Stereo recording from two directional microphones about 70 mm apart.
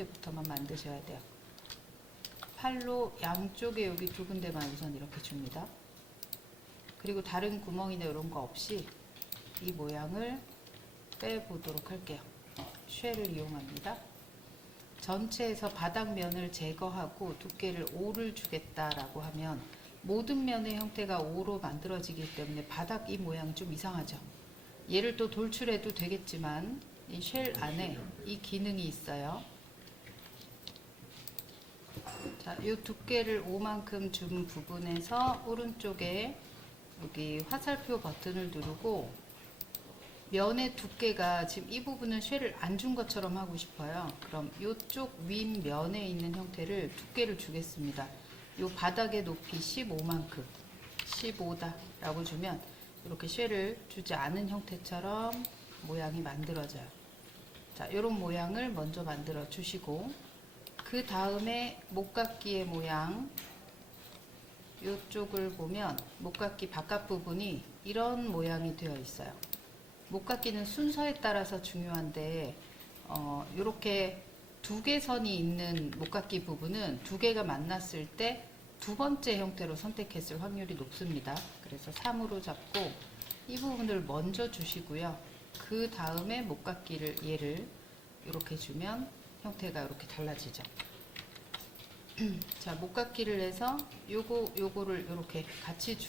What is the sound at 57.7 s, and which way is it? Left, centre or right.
Speech, centre.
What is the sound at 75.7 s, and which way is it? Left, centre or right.
Speech, left.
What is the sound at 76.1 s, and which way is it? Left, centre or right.
Speech, centre.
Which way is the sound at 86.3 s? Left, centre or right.
Centre.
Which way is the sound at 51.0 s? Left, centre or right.
Centre.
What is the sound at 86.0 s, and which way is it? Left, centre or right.
Speech, centre.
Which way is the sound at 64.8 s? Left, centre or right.
Centre.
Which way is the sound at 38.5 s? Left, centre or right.
Centre.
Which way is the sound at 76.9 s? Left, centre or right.
Centre.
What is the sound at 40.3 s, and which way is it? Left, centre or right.
Speech, centre.